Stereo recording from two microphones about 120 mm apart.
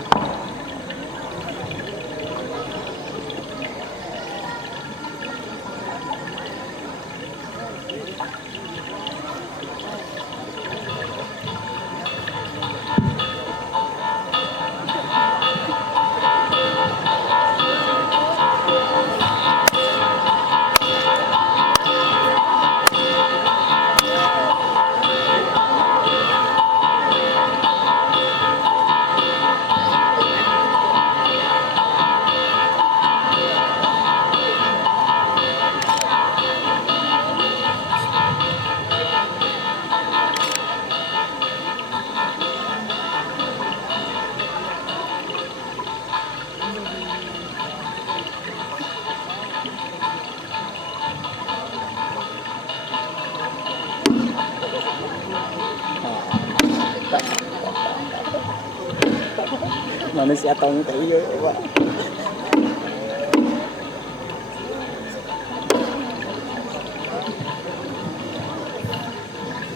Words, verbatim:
Manusia tong kayo ba?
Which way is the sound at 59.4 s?
40° left (ahead or behind).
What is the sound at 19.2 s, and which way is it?
Music, 35° left (ahead or behind).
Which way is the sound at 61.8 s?
Centre (ahead or behind).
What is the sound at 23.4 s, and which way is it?
Music, 40° left (ahead or behind).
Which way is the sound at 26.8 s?
40° left (ahead or behind).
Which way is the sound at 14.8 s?
40° left (ahead or behind).